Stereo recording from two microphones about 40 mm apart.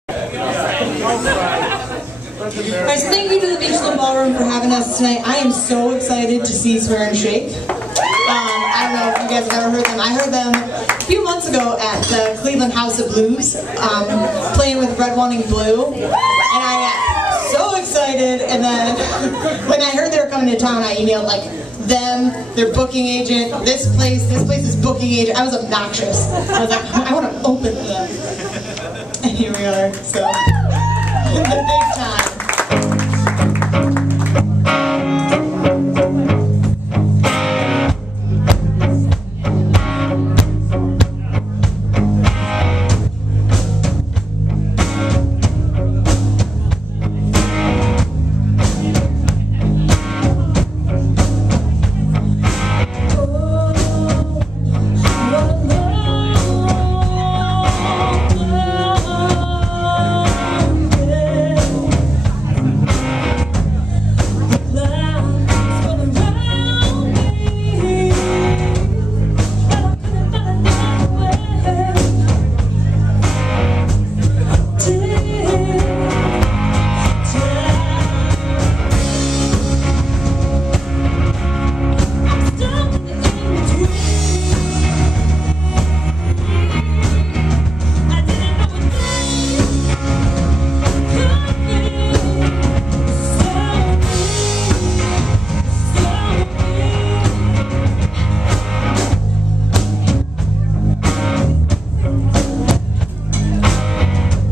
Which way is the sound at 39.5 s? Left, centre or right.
Centre.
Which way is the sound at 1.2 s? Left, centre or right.
Right.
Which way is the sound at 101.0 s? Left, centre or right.
Centre.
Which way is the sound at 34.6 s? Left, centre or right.
Centre.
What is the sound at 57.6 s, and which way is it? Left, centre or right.
Music, centre.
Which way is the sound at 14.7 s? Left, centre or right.
Centre.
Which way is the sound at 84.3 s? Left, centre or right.
Centre.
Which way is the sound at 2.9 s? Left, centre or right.
Centre.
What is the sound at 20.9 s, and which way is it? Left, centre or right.
Speech, centre.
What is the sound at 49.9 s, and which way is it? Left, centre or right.
Music, centre.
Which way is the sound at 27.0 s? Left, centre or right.
Centre.